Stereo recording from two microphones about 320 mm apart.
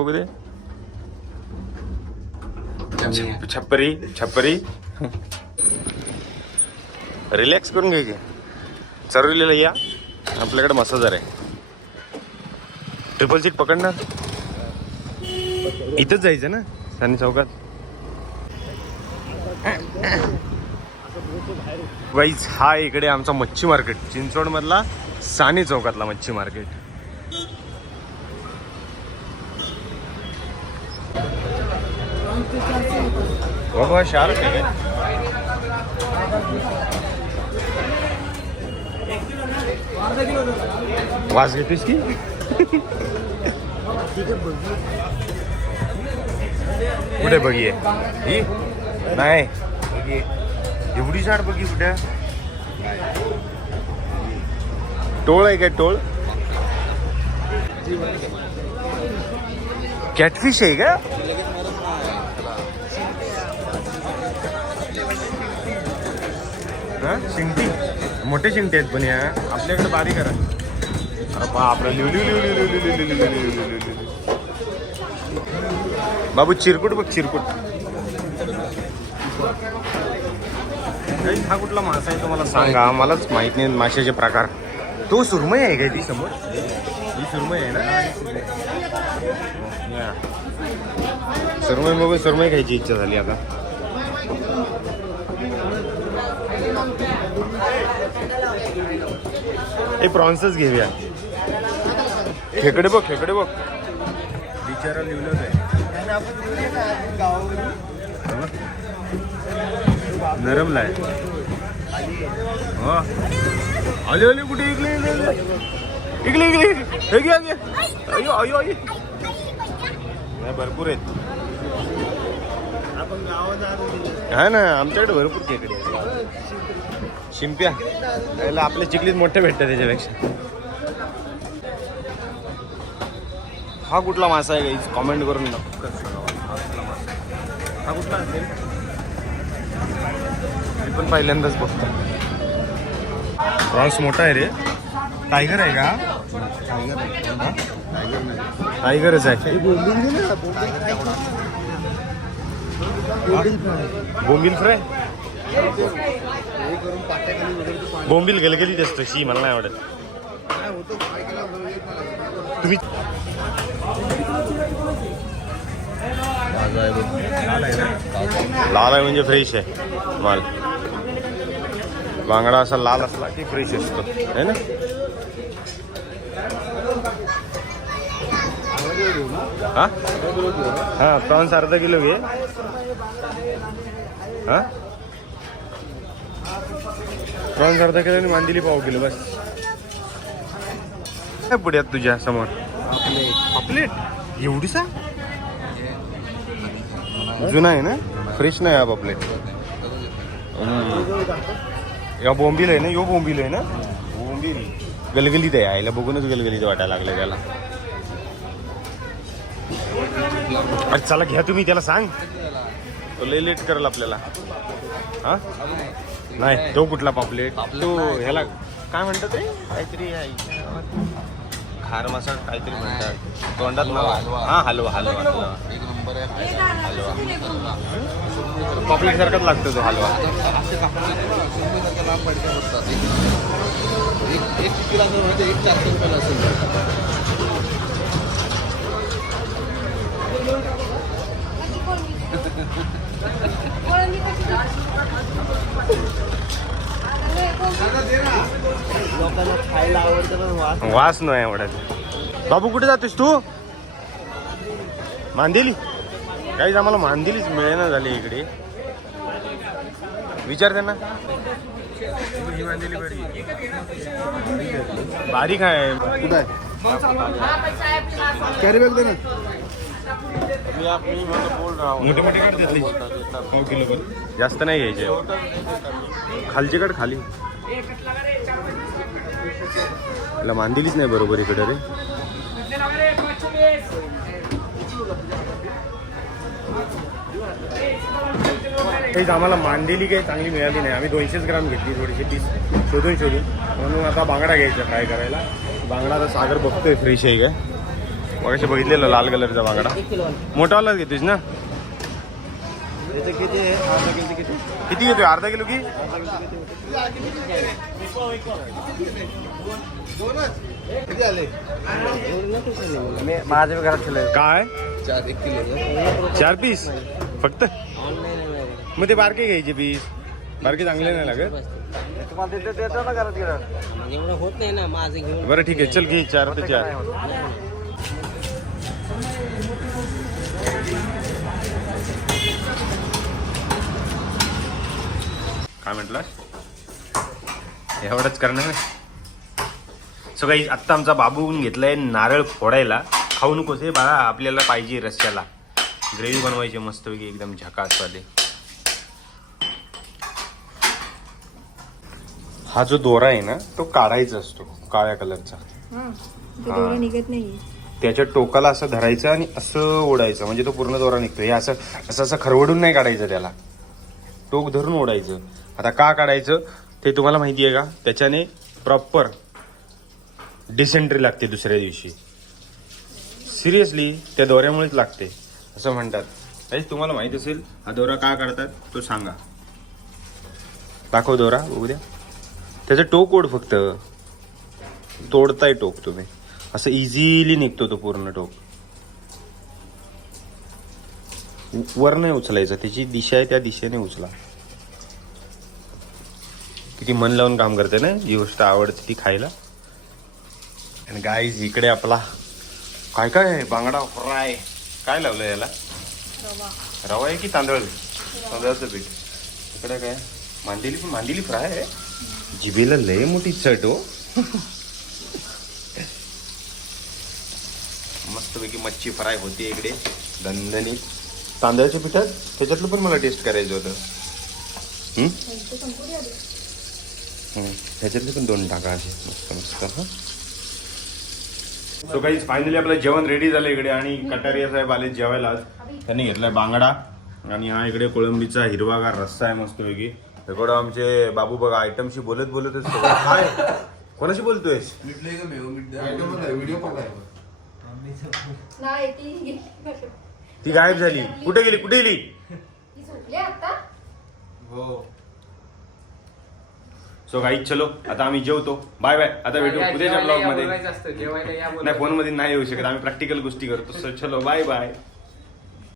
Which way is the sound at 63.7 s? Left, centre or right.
Centre.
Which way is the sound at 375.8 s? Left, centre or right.
Centre.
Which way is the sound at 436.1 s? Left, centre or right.
Centre.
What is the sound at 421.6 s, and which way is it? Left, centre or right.
Speech, centre.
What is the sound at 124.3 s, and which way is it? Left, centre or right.
Speech, centre.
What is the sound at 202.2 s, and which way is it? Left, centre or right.
A man's voice, centre.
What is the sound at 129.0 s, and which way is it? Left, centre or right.
Speech, right.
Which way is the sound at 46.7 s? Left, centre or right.
Centre.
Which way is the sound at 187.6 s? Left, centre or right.
Right.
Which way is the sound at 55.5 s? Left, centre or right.
Right.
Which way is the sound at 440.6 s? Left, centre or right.
Centre.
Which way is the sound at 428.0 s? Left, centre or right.
Right.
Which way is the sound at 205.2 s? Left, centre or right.
Centre.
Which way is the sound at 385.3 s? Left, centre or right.
Centre.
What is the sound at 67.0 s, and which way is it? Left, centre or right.
Music, centre.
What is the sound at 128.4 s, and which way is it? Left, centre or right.
Speech, centre.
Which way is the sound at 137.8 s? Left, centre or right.
Centre.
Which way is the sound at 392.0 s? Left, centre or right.
Right.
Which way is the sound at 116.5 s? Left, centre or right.
Centre.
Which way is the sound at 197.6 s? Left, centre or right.
Centre.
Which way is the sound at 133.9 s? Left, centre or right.
Centre.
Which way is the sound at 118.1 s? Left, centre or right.
Centre.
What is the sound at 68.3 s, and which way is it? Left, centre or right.
Speech, centre.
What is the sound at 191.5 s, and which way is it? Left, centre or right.
Speech, centre.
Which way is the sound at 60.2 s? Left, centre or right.
Centre.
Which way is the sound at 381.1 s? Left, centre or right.
Centre.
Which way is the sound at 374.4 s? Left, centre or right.
Right.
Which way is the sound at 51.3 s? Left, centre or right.
Centre.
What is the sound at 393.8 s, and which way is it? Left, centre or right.
Speech, centre.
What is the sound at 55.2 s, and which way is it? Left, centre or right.
Speech, centre.